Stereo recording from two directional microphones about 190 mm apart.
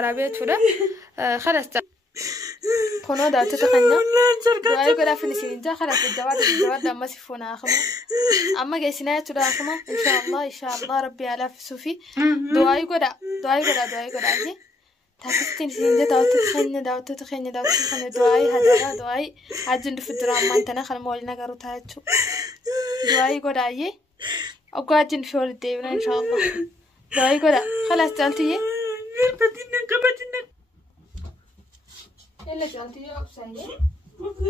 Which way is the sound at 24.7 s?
Centre (ahead or behind).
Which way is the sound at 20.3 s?
15° right (ahead or behind).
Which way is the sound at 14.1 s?
15° right (ahead or behind).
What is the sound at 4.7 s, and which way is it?
A woman's voice, centre (ahead or behind).